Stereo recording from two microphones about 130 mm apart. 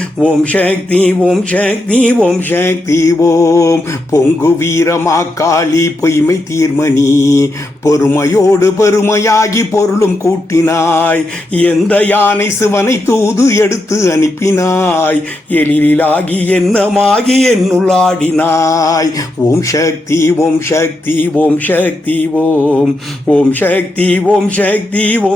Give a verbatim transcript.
ஓம் சக்தி ஓம் சக்தி ஓம் சக்தி ஓம் பொங்கு வீரமா காளி பொய்மை தீர்மணி பொறுமையோடு பெருமையாகி பொருளும் கூட்டினாய் எந்த யானை சிவனை தூது எடுத்து அனுப்பினாய் எழிலாகி என்னமாகி என்னுள்ளாடினாய் ஓம் சக்தி ஓம் சக்தி ஓம் சக்தி ஓம் ஓம் சக்தி ஓம் சக்தி ஓம்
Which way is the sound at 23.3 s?
10° left (ahead or behind).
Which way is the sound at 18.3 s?
20° left (ahead or behind).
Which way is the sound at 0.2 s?
10° left (ahead or behind).